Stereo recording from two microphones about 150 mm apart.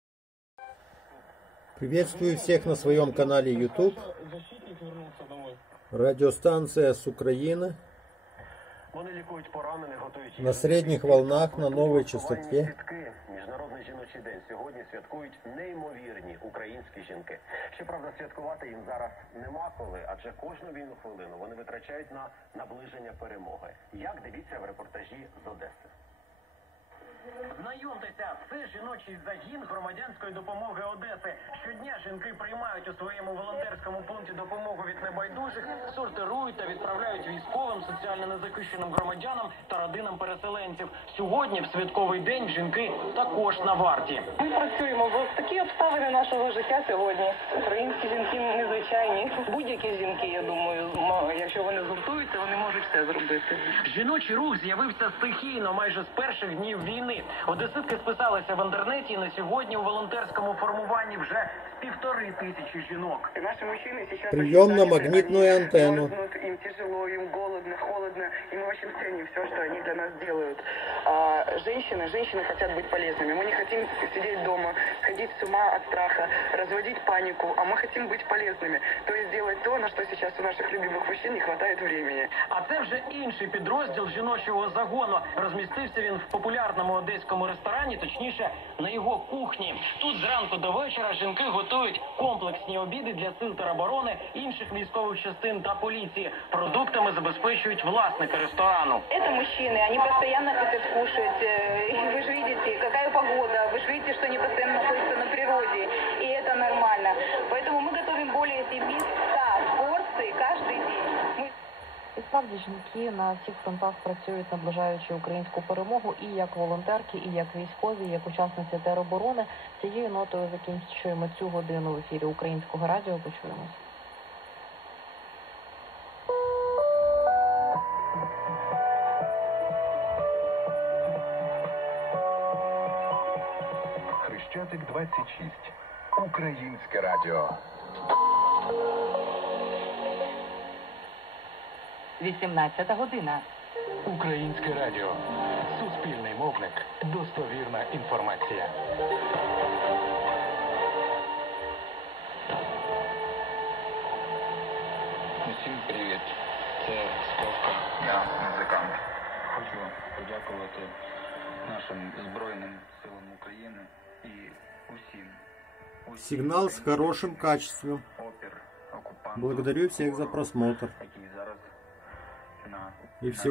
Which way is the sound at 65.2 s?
Centre (ahead or behind).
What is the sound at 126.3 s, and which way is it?
Music, 25° right (ahead or behind).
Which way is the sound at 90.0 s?
35° right (ahead or behind).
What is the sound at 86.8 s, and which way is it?
Speech, 35° right (ahead or behind).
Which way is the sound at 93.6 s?
30° right (ahead or behind).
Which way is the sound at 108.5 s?
30° right (ahead or behind).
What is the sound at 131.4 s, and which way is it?
Music, 30° right (ahead or behind).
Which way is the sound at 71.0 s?
15° right (ahead or behind).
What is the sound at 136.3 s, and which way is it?
Speech, 25° right (ahead or behind).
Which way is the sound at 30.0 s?
25° right (ahead or behind).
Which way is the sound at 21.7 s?
5° right (ahead or behind).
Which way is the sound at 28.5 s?
15° right (ahead or behind).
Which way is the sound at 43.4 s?
30° right (ahead or behind).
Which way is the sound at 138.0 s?
25° right (ahead or behind).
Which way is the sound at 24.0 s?
10° right (ahead or behind).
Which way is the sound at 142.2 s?
35° right (ahead or behind).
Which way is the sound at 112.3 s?
35° right (ahead or behind).